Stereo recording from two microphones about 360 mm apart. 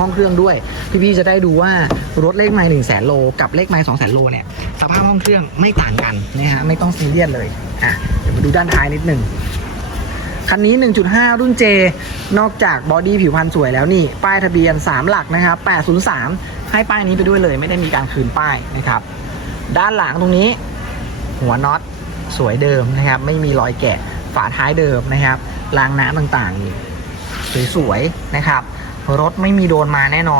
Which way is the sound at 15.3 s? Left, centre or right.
Right.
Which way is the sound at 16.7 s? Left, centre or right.
Right.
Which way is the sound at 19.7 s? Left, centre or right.
Right.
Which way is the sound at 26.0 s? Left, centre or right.
Right.